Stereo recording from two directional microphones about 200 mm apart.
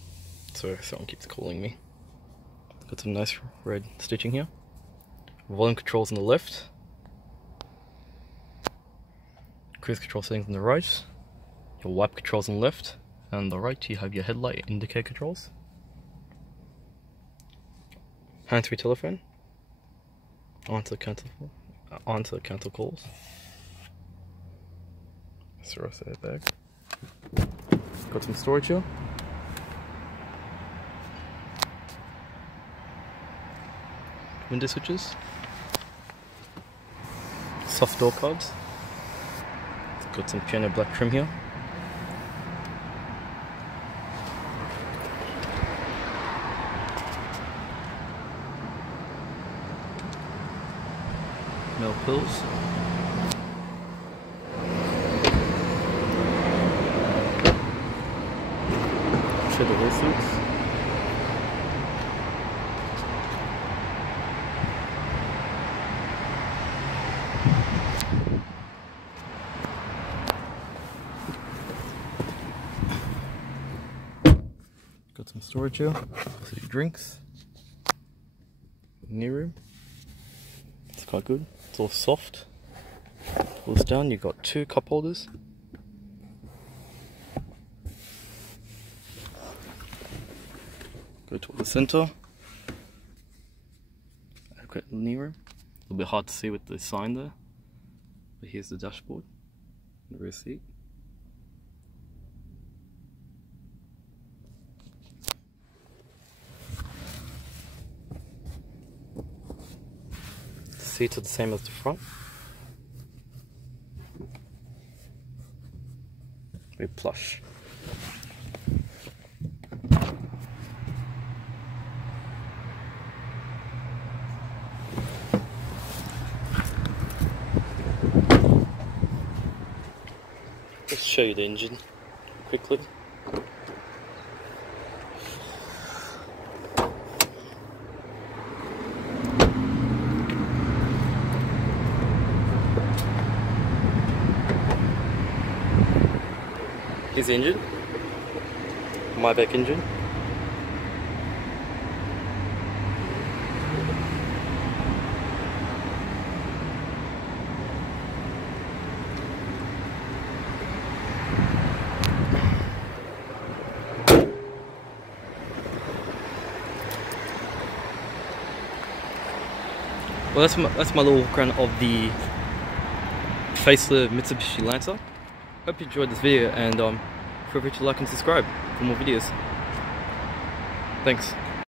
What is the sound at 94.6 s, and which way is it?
Speech, 10° right (ahead or behind).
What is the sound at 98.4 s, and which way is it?
Speech, centre (ahead or behind).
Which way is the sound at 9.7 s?
Centre (ahead or behind).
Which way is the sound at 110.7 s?
10° right (ahead or behind).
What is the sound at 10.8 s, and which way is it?
Speech, 15° right (ahead or behind).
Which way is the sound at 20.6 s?
Centre (ahead or behind).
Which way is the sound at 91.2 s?
30° right (ahead or behind).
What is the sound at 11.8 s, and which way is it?
Speech, 5° right (ahead or behind).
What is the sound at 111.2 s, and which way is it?
Speech, 5° right (ahead or behind).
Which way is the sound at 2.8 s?
Centre (ahead or behind).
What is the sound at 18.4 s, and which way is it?
Speech, centre (ahead or behind).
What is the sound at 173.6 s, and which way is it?
Speech, centre (ahead or behind).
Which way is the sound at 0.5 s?
Centre (ahead or behind).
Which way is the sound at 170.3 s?
Centre (ahead or behind).